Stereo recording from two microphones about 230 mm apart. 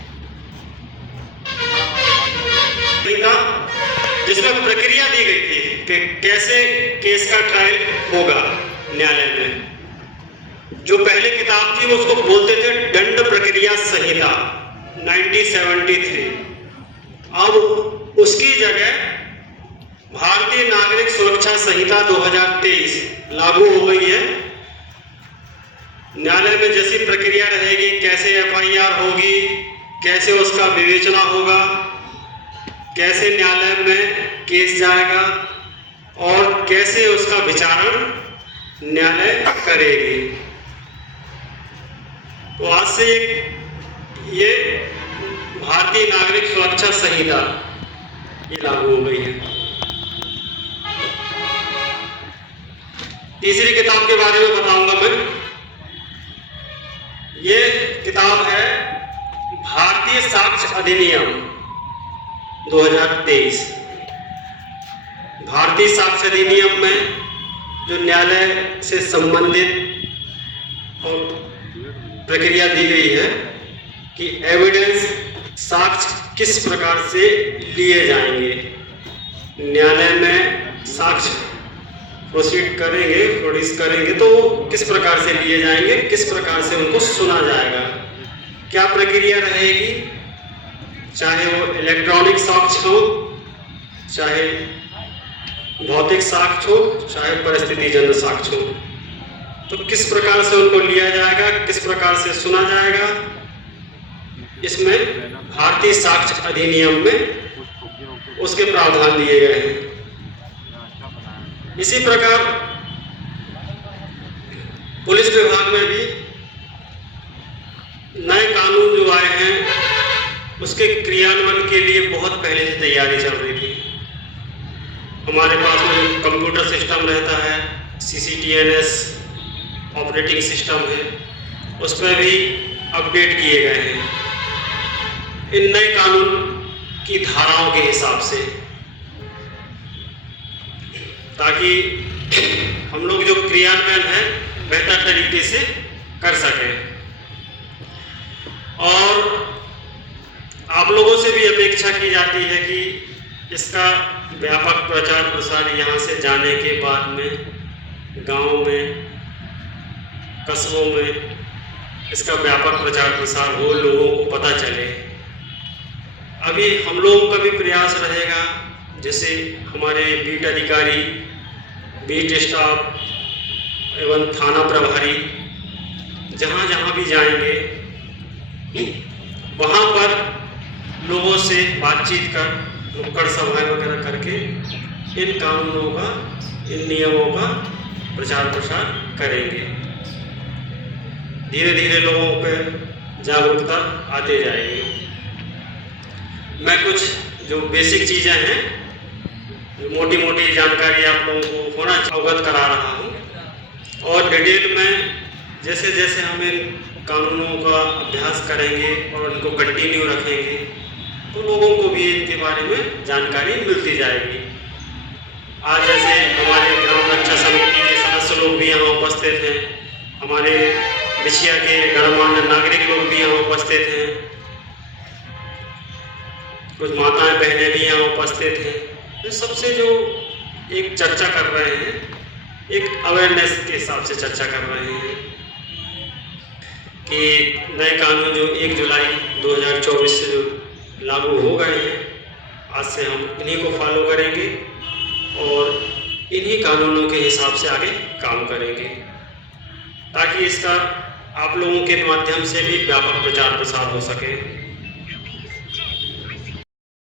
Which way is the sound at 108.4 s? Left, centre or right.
Right.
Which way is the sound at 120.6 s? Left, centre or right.
Right.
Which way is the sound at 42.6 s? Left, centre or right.
Right.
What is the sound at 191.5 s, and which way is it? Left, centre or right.
A man's voice, right.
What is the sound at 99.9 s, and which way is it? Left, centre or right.
A man's voice, right.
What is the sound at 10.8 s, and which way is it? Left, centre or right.
A man's voice, right.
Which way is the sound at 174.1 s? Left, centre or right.
Right.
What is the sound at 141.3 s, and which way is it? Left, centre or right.
A man's voice, right.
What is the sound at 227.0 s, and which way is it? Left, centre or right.
A man's voice, right.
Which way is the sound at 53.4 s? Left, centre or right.
Right.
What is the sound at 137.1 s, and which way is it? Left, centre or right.
A man's voice, right.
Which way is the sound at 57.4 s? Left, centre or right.
Right.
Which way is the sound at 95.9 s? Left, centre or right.
Right.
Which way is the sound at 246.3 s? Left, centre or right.
Right.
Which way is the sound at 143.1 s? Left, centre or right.
Right.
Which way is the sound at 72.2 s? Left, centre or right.
Right.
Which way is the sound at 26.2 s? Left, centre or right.
Right.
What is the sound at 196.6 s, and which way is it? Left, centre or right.
A man's voice, right.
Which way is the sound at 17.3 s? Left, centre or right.
Right.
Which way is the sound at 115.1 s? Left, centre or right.
Right.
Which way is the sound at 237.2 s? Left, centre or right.
Right.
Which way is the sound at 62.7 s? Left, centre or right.
Right.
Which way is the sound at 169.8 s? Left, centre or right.
Right.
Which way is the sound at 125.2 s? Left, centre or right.
Right.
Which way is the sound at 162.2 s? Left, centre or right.
Right.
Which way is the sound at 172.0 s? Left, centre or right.
Right.